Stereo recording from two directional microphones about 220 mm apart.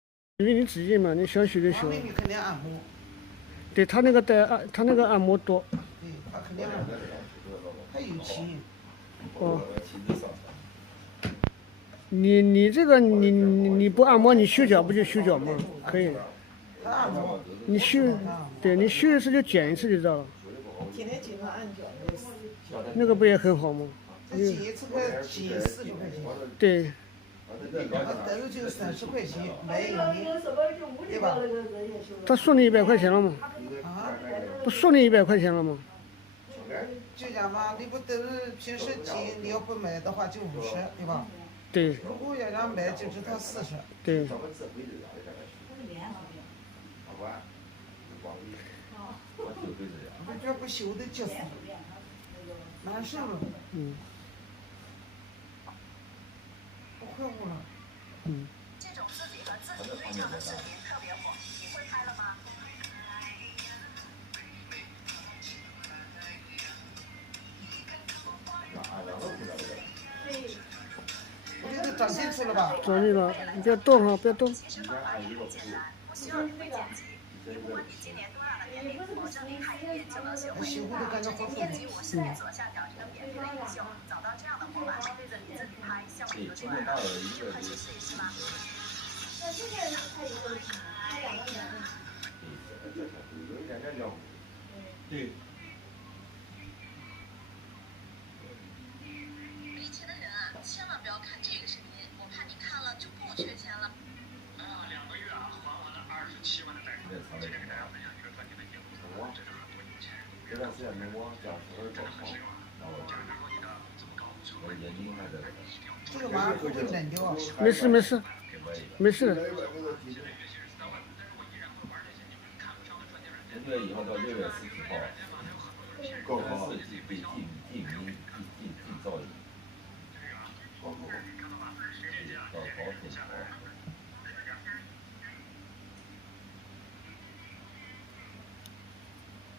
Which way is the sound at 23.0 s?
50° left (ahead or behind).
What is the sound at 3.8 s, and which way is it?
Speech, 50° left (ahead or behind).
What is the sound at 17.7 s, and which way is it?
Speech, 50° left (ahead or behind).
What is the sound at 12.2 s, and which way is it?
Speech, 55° left (ahead or behind).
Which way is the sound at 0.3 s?
50° left (ahead or behind).